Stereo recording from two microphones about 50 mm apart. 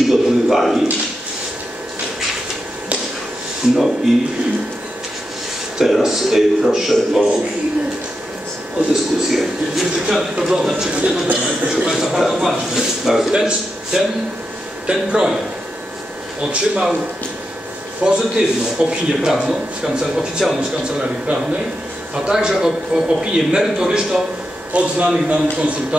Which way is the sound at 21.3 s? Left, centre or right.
Right.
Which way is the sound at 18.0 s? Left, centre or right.
Centre.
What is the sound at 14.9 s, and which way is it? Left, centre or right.
Speech, centre.